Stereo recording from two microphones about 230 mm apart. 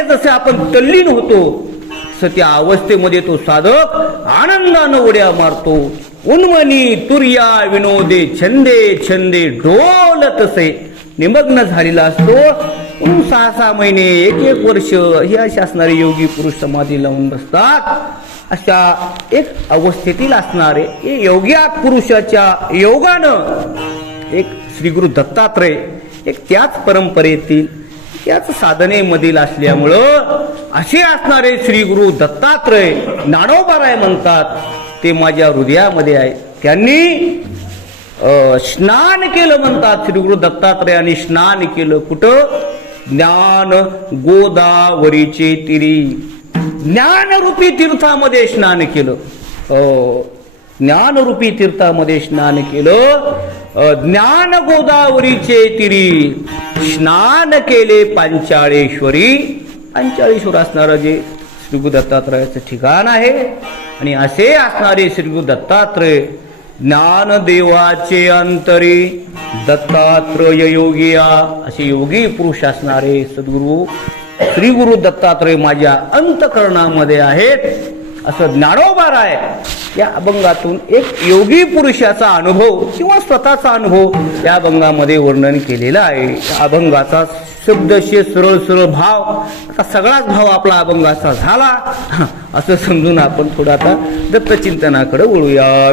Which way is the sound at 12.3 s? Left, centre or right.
Left.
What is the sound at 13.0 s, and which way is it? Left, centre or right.
Speech, left.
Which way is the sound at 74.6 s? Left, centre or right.
Left.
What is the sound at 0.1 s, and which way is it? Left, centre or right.
Speech, left.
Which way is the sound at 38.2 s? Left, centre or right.
Left.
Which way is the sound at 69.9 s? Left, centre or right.
Left.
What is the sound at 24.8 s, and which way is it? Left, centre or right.
A man's voice, left.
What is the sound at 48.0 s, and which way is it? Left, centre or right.
A man's voice, left.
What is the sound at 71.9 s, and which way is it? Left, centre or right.
A man's voice, left.